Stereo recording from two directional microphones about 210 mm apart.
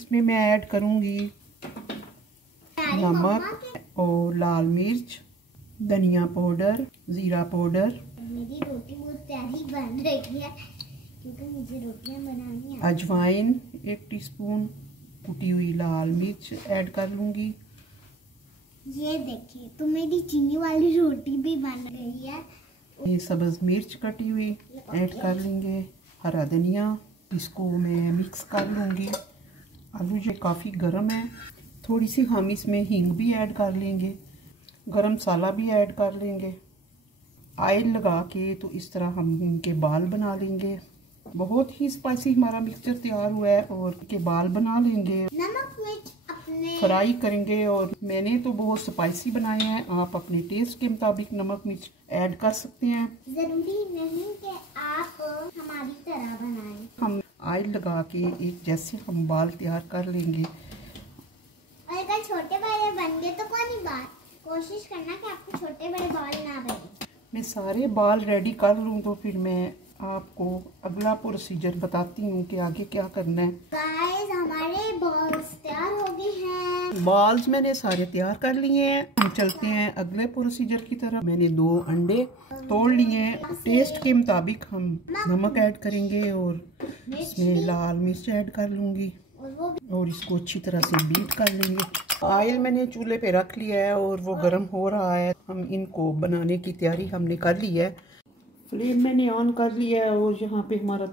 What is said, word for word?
इसमें मैं ऐड करूँगी नमक और लाल मिर्च, धनिया पाउडर, जीरा पाउडर। मेरी रोटी बहुत प्यारी बन रही है क्योंकि मुझे रोटियां बनानी है। अजवाइन एक टीस्पून, कुटी हुई लाल मिर्च ऐड कर लूँगी। ये देखिए तो मेरी चीनी वाली रोटी भी बन गई है। ये सब्ज मिर्च कटी हुई ऐड कर लेंगे, हरा धनिया, इसको मैं मिक्स कर लूँगी। आलू जो काफ़ी गर्म है, थोड़ी सी हम इसमें हींग भी ऐड कर लेंगे, गरम मसाला भी ऐड कर लेंगे। ऑयल लगा के तो इस तरह हम इनके बाल बना लेंगे। बहुत ही स्पाइसी हमारा मिक्सचर तैयार हुआ है और इनके बाल बना लेंगे, नमक मिर्च अपने फ्राई करेंगे। और मैंने तो बहुत स्पाइसी बनाए हैं, आप अपने टेस्ट के मुताबिक नमक मिर्च ऐड कर सकते हैं। जरूरी नहीं कि आप हमारी तरह बनाएं। हम ऑयल लगा के एक जैसे हम बाल तैयार कर लेंगे। और अगर छोटे बड़े बन गए तो कोई बात, कोशिश करना कि आपको छोटे बड़े बाल ना बने। मैं सारे बाल रेडी कर लूँ तो फिर मैं आपको अगला प्रोसीजर बताती हूँ कि आगे क्या करना है। गाइस हमारे बाल्स तैयार हो गए हैं। बाल्स मैंने सारे तैयार कर लिए हैं। हम चलते हैं अगले प्रोसीजर की तरफ। मैंने दो अंडे तोड़ लिए हैं। टेस्ट के मुताबिक हम नमक ऐड करेंगे और इसमें लाल मिर्च ऐड कर लूँगी और इसको अच्छी तरह से बीट कर लेंगे। ऑयल मैंने चूल्हे पे रख लिया है और वो गर्म हो रहा है। हम इनको बनाने की तैयारी हमने कर ली है। फ्लेम मैंने ऑन कर लिया है और यहाँ पे हमारा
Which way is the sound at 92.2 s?
15° left (ahead or behind).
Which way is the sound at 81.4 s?
25° left (ahead or behind).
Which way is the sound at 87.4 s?
25° left (ahead or behind).